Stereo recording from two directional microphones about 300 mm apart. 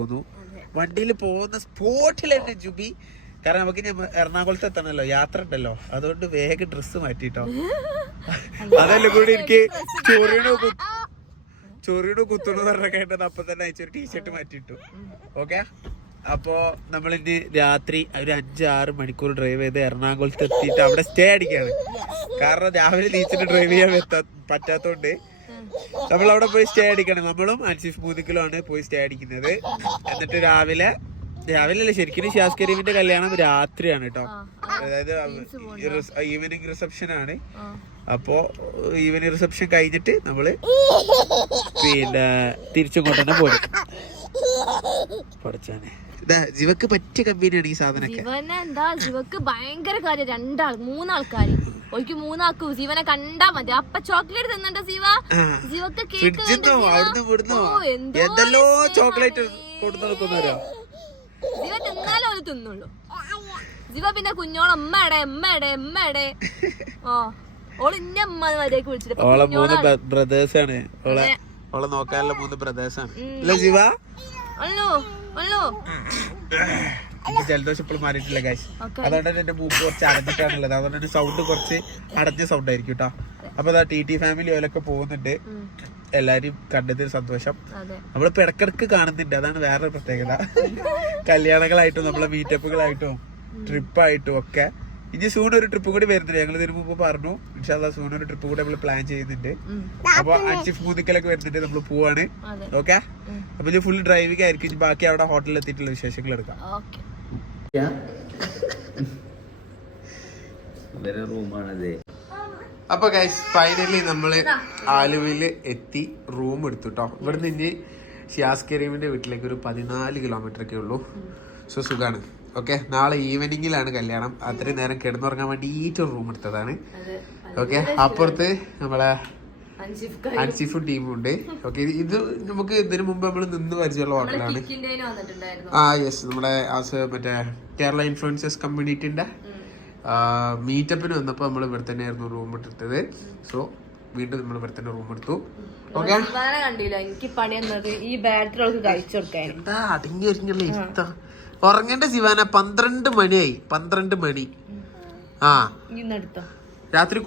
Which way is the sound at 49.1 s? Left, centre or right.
Centre.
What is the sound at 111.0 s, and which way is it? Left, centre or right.
Speech, centre.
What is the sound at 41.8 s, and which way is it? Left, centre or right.
Speech, right.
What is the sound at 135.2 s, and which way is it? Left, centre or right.
Speech, centre.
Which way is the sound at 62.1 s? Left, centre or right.
Centre.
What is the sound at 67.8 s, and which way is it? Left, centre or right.
Speech, centre.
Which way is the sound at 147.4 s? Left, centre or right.
Right.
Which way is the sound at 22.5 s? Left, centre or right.
Right.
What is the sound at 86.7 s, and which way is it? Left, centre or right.
Speech, right.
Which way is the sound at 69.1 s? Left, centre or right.
Right.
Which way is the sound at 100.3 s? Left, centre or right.
Right.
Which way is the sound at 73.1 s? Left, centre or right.
Right.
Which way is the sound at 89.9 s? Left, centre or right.
Right.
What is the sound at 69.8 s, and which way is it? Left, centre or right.
Speech, right.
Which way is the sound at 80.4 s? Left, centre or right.
Right.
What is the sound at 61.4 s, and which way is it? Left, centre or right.
Speech, centre.